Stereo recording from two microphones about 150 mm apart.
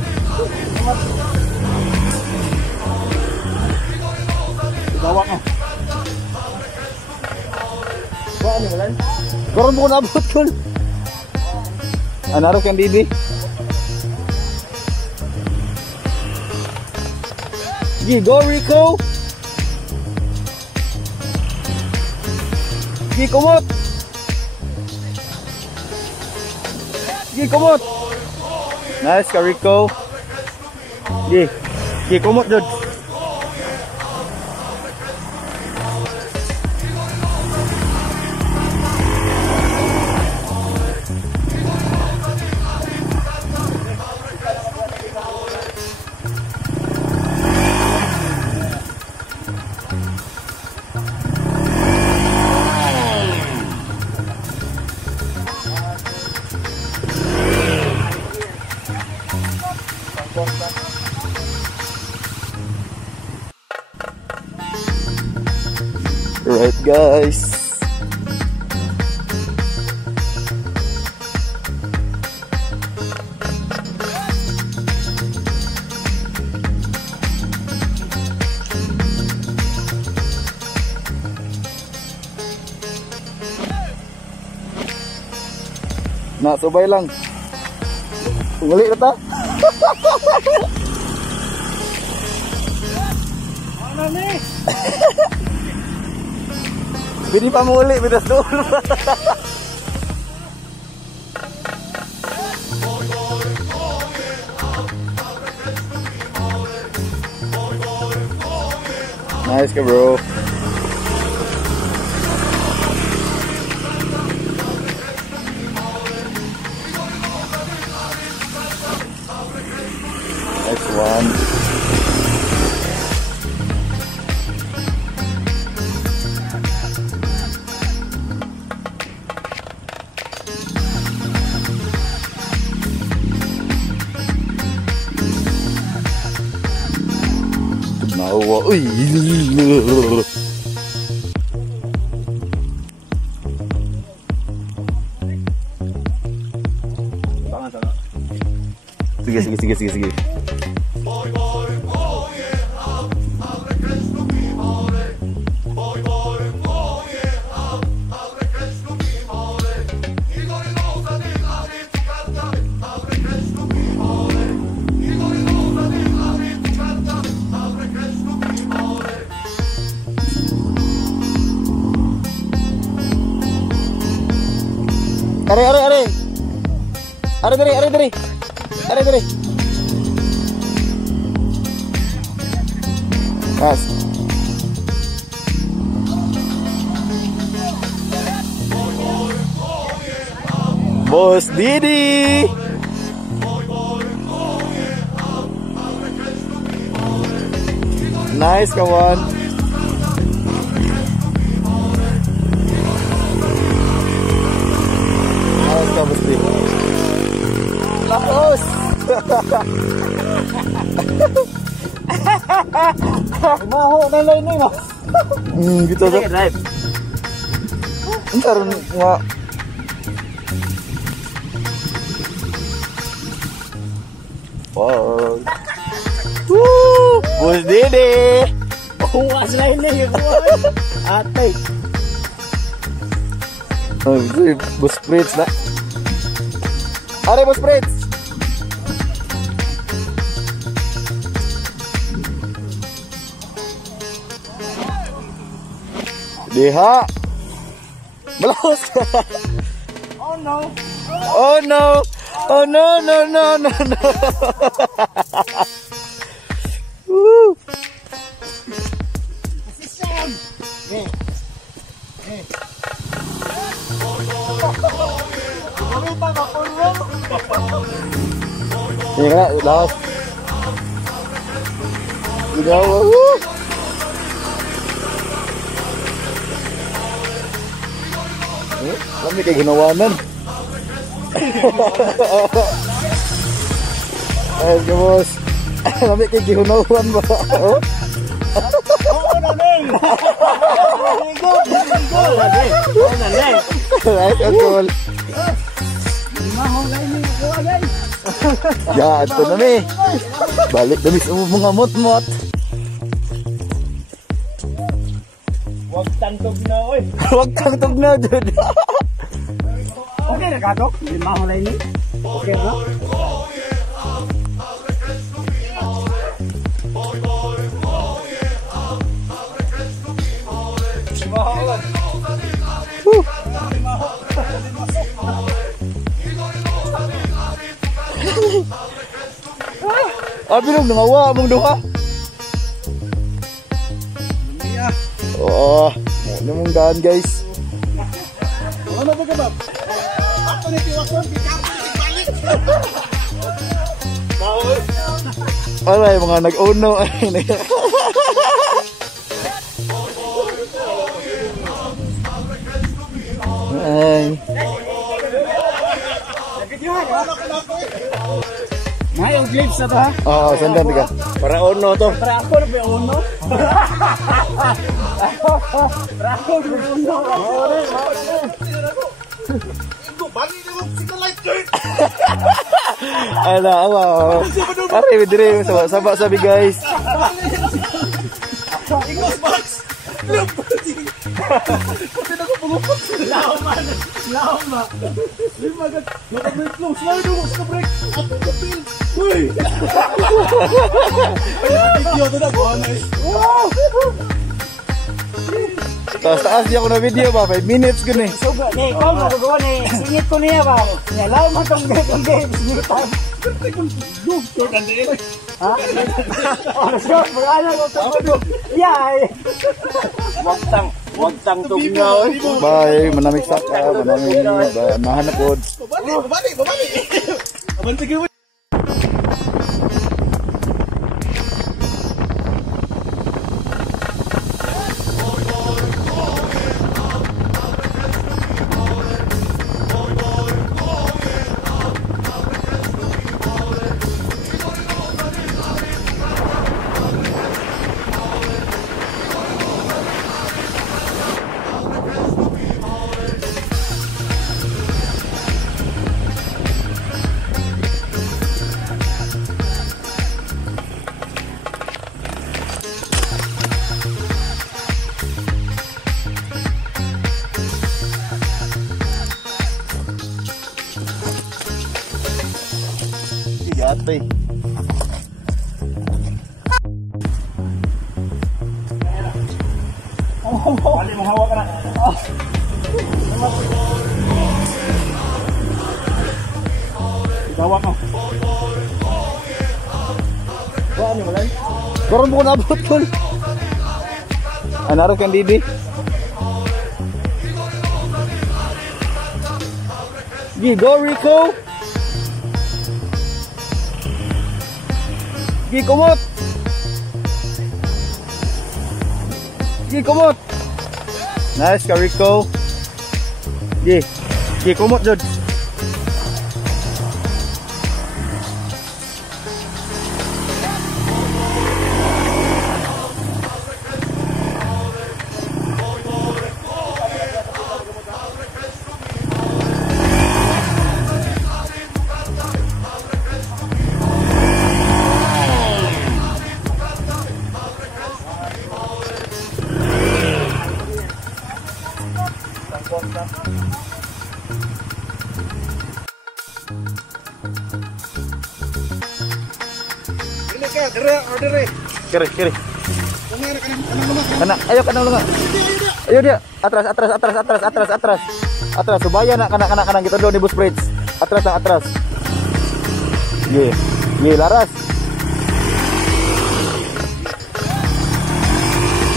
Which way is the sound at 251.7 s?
Centre (ahead or behind).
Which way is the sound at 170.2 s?
Centre (ahead or behind).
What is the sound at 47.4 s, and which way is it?
Vehicle, centre (ahead or behind).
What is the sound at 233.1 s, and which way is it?
Music, centre (ahead or behind).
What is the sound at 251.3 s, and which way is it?
Speech, 15° left (ahead or behind).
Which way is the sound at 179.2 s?
Centre (ahead or behind).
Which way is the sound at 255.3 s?
15° left (ahead or behind).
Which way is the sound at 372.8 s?
Centre (ahead or behind).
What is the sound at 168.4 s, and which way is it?
Music, centre (ahead or behind).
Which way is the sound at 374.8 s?
Centre (ahead or behind).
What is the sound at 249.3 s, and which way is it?
Music, centre (ahead or behind).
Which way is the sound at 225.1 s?
Centre (ahead or behind).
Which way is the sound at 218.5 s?
Centre (ahead or behind).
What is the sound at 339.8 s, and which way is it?
Music, centre (ahead or behind).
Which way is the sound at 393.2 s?
Centre (ahead or behind).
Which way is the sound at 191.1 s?
Centre (ahead or behind).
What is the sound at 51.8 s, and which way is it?
Chainsaw, 15° left (ahead or behind).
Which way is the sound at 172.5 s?
Centre (ahead or behind).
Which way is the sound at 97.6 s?
5° left (ahead or behind).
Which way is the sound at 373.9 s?
15° right (ahead or behind).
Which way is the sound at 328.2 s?
Centre (ahead or behind).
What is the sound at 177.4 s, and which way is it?
Speech, 35° left (ahead or behind).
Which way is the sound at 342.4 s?
25° right (ahead or behind).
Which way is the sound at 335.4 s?
5° left (ahead or behind).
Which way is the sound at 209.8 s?
20° left (ahead or behind).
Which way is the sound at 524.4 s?
15° left (ahead or behind).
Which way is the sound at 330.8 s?
25° left (ahead or behind).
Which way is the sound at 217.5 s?
Centre (ahead or behind).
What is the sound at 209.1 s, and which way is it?
Music, 25° left (ahead or behind).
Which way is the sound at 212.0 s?
Centre (ahead or behind).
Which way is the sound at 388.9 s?
Centre (ahead or behind).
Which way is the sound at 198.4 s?
10° left (ahead or behind).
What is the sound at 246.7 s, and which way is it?
Speech, 20° left (ahead or behind).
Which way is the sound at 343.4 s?
Centre (ahead or behind).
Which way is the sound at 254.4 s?
15° right (ahead or behind).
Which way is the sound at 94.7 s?
15° left (ahead or behind).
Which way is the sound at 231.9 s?
Centre (ahead or behind).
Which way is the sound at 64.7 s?
Centre (ahead or behind).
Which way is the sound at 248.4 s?
25° left (ahead or behind).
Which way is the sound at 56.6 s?
Centre (ahead or behind).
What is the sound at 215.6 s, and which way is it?
Speech, centre (ahead or behind).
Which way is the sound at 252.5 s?
10° left (ahead or behind).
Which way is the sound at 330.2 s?
Centre (ahead or behind).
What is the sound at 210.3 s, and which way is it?
Music, centre (ahead or behind).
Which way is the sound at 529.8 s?
Centre (ahead or behind).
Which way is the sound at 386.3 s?
Centre (ahead or behind).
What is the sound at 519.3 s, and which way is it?
Vehicle, centre (ahead or behind).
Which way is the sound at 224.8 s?
20° right (ahead or behind).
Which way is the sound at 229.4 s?
35° left (ahead or behind).